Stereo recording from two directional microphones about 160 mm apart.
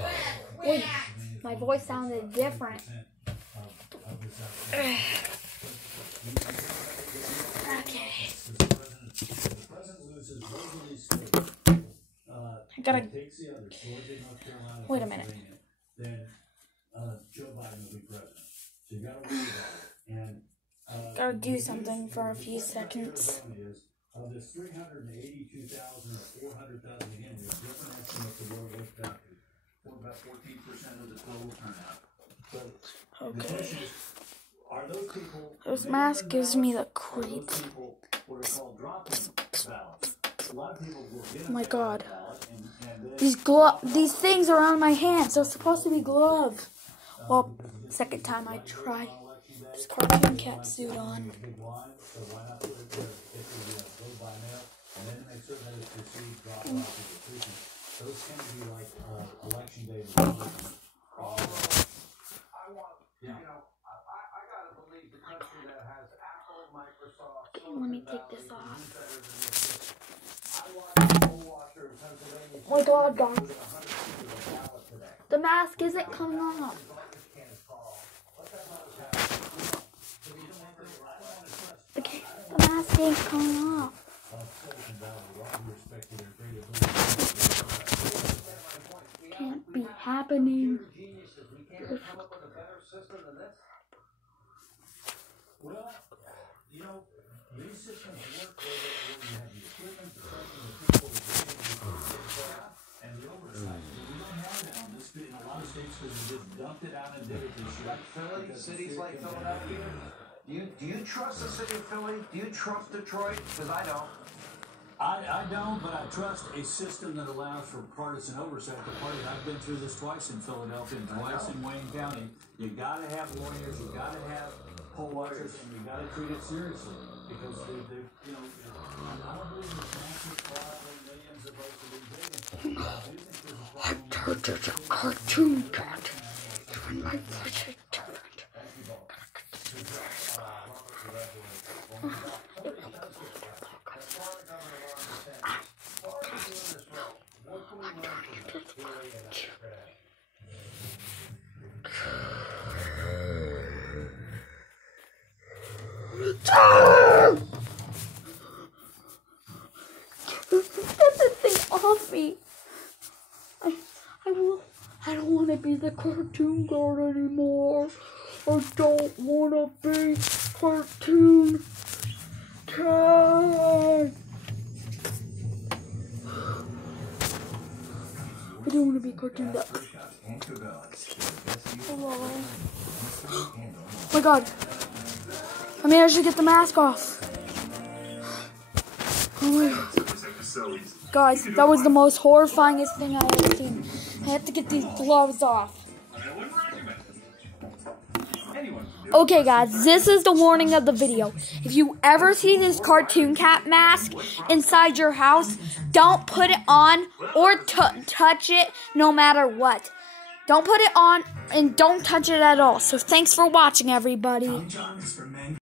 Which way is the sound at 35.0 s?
Centre (ahead or behind).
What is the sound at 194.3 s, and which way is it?
A woman's voice, 25° left (ahead or behind).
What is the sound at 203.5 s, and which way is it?
A woman's voice, 25° left (ahead or behind).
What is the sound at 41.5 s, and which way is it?
Speech, 20° right (ahead or behind).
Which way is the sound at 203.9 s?
10° left (ahead or behind).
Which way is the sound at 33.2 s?
20° left (ahead or behind).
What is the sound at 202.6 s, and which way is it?
A woman's voice, 25° left (ahead or behind).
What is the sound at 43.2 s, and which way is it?
Speech, 25° right (ahead or behind).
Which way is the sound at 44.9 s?
10° left (ahead or behind).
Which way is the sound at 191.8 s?
25° left (ahead or behind).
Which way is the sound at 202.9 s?
10° left (ahead or behind).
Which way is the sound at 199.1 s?
5° right (ahead or behind).